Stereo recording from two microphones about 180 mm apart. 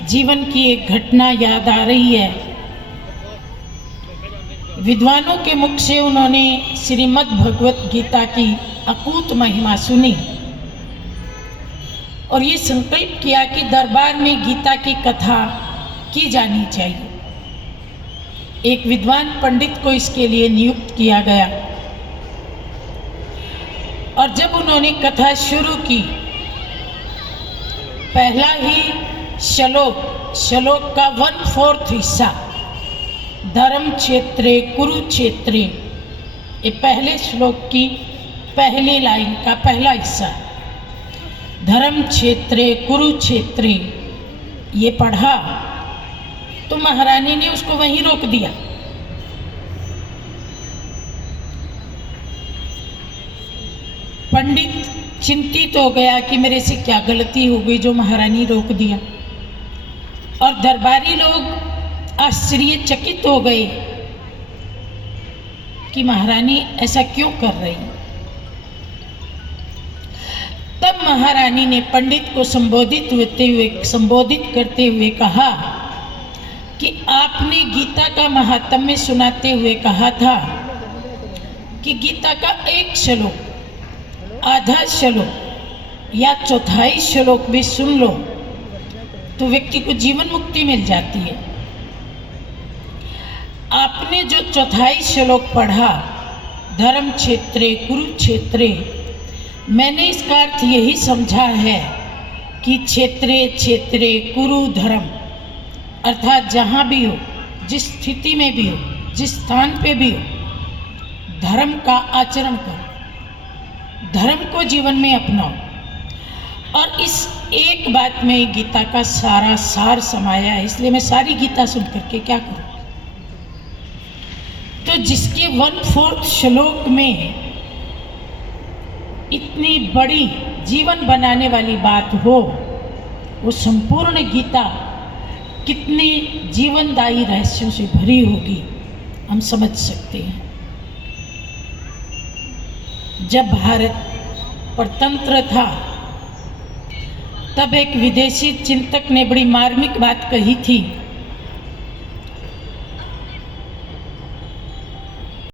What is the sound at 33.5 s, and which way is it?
A woman's voice, 90° right.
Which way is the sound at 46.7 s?
85° right.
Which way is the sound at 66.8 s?
90° right.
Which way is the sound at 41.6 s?
90° right.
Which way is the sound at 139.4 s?
90° right.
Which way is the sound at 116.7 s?
90° right.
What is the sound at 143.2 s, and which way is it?
A woman's voice, 90° right.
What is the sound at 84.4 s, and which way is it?
A woman's voice, 90° right.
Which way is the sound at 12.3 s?
90° right.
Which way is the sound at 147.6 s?
90° right.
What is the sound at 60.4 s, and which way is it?
A woman's voice, 90° right.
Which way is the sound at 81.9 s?
90° right.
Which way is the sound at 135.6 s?
90° right.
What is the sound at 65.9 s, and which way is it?
A woman's voice, 90° right.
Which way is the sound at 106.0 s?
90° right.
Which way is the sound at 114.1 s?
90° right.